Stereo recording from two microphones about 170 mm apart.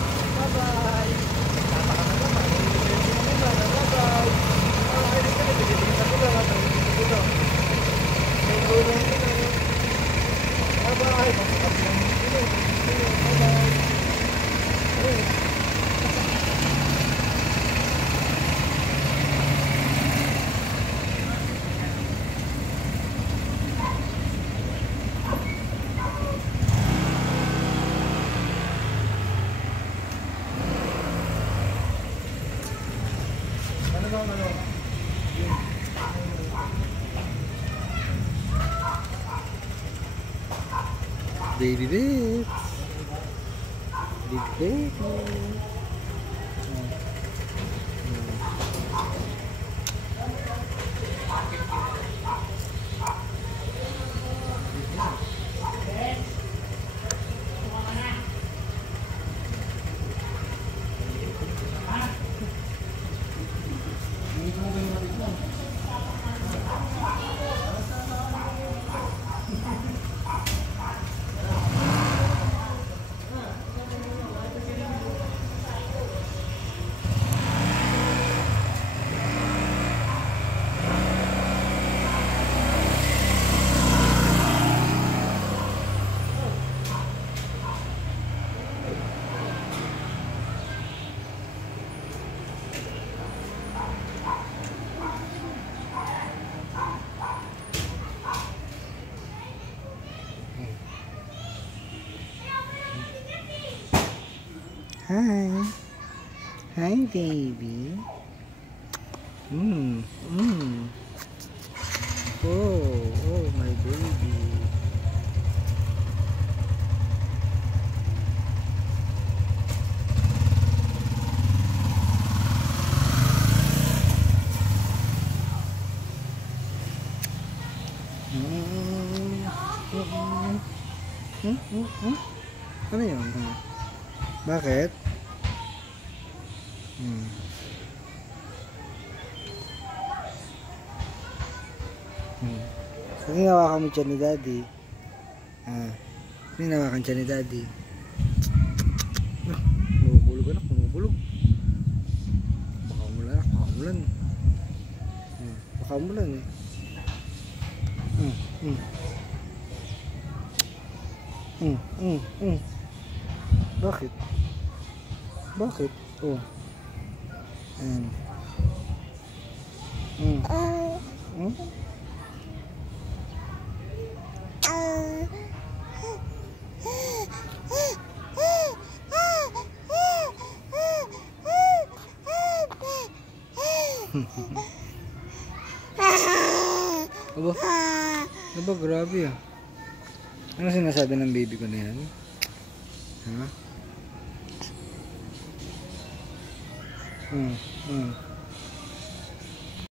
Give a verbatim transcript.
Bye-bye. Katakan na naman, hindi mo muna na bye-bye. Mga kainis ka na, bigyan sa pula, matangin dito. May gulong ko na. Bye-bye. Masakap lang dito. Bye-bye. Baby bits, big baby. Hi. Hi, baby. Mmm. Mmm. Oh, oh, my baby. Mm. Mm. Mm. Mm. Mm. Ano yun? Ha? Bakit? Hmm. Hmm. Saan hinawakan mo dyan ni Daddy? Ah. Saan hinawakan dyan ni Daddy? Ah, kumubulog anak, kumubulog. Baka umulan anak, baka umulan. Ah, baka umulan eh. Hmm. Hmm. Hmm. Hmm. Hmm. Bakit? Bakit? Oh. Ayan. Mm. Mm. Aba? Aba, grabe ah. Ano sinasabi ng baby ko na yan? Ha? Hmm, hmm.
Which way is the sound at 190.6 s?
5° left (ahead or behind).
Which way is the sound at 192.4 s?
10° left (ahead or behind).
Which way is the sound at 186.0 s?
5° left (ahead or behind).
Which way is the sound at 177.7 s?
20° left (ahead or behind).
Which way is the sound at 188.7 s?
Centre (ahead or behind).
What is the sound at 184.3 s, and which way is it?
Speech, 25° left (ahead or behind).